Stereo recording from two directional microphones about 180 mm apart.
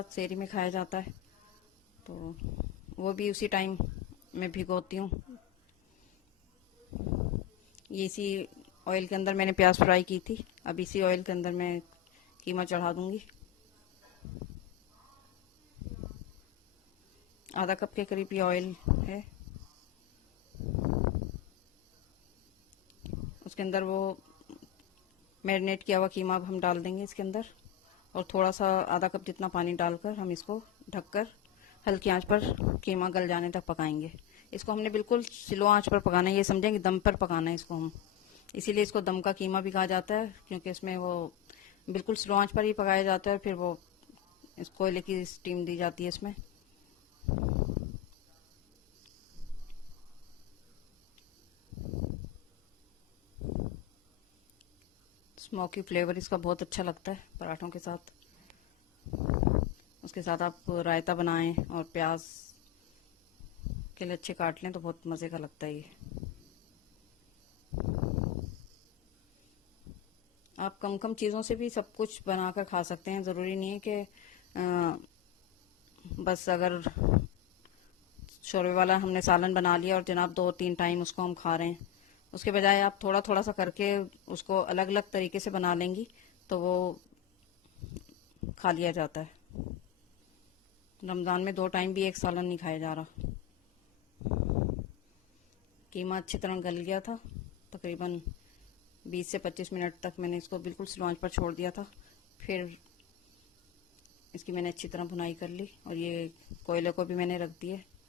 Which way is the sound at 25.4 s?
45° left (ahead or behind).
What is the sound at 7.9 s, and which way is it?
Speech, 45° left (ahead or behind).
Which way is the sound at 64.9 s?
45° left (ahead or behind).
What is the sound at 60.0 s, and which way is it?
Speech, 45° left (ahead or behind).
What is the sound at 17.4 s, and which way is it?
Speech, 45° left (ahead or behind).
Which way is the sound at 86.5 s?
45° left (ahead or behind).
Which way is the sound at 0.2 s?
50° left (ahead or behind).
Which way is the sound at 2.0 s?
45° left (ahead or behind).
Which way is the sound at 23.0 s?
45° left (ahead or behind).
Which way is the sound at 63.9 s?
45° left (ahead or behind).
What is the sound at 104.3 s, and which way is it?
Speech, 45° left (ahead or behind).